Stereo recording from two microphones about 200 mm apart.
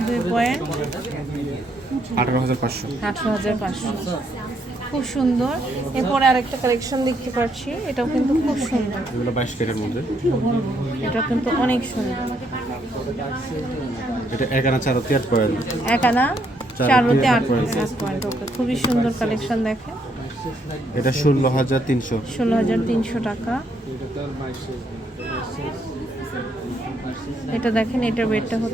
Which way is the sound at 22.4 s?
5° left (ahead or behind).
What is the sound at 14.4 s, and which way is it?
Speech, 45° left (ahead or behind).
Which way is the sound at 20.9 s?
45° left (ahead or behind).